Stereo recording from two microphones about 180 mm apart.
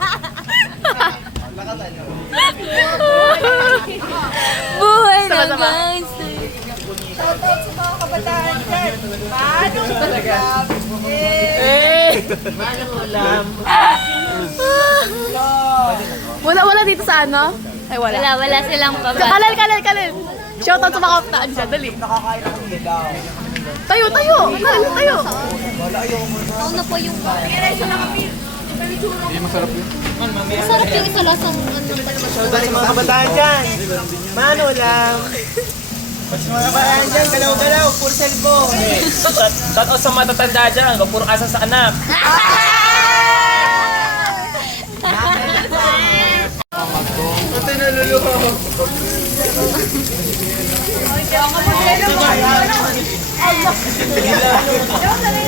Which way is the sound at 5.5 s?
25° left (ahead or behind).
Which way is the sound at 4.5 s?
Centre (ahead or behind).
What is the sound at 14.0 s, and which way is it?
Chicken, 25° right (ahead or behind).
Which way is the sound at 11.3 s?
25° right (ahead or behind).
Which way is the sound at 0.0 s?
10° left (ahead or behind).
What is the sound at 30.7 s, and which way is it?
Speech, 35° left (ahead or behind).